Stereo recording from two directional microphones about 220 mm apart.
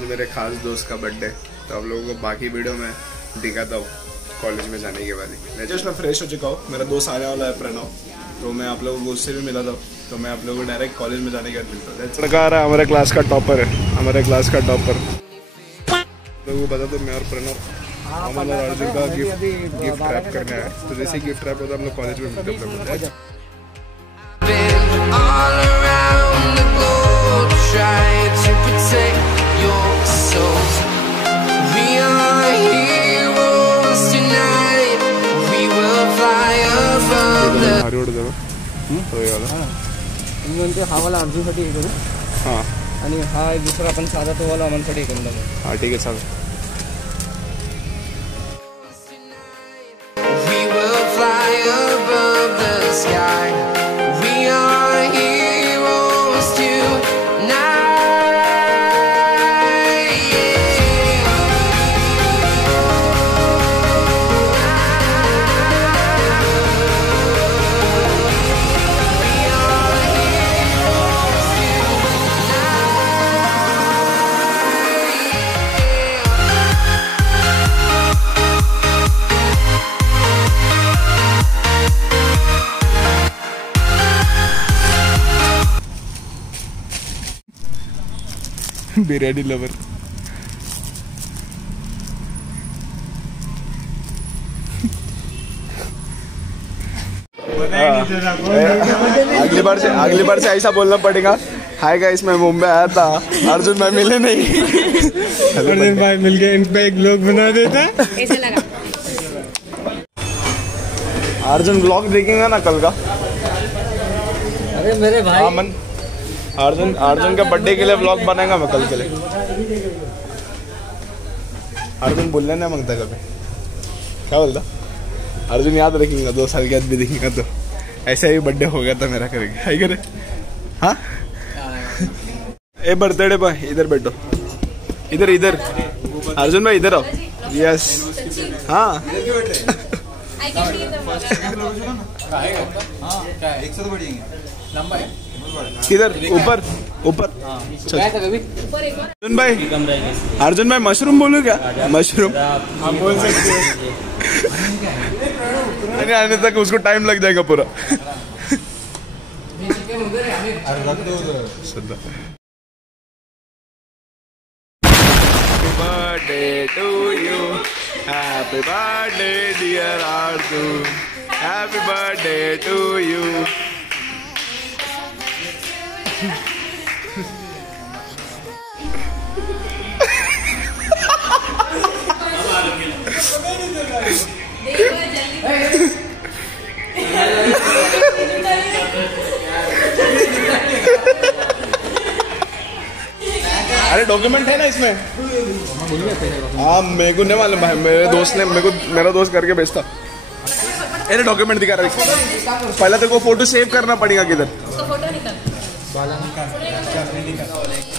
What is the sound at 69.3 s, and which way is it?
Music, centre (ahead or behind).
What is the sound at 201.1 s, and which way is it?
A man's voice, 5° left (ahead or behind).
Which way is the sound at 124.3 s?
25° left (ahead or behind).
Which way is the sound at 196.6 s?
35° left (ahead or behind).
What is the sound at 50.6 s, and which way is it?
Music, centre (ahead or behind).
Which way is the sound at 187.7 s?
10° right (ahead or behind).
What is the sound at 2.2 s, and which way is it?
Speech, 10° right (ahead or behind).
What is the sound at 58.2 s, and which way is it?
Music, centre (ahead or behind).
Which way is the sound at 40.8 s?
25° left (ahead or behind).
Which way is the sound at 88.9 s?
5° right (ahead or behind).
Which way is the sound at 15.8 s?
Centre (ahead or behind).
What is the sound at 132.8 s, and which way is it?
A man's voice, centre (ahead or behind).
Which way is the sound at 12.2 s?
Centre (ahead or behind).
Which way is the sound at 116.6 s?
5° right (ahead or behind).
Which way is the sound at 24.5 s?
Centre (ahead or behind).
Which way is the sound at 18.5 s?
Centre (ahead or behind).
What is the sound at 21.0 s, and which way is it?
Speech, 5° right (ahead or behind).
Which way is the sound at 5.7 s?
5° right (ahead or behind).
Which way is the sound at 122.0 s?
10° left (ahead or behind).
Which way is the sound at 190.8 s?
5° right (ahead or behind).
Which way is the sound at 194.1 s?
25° left (ahead or behind).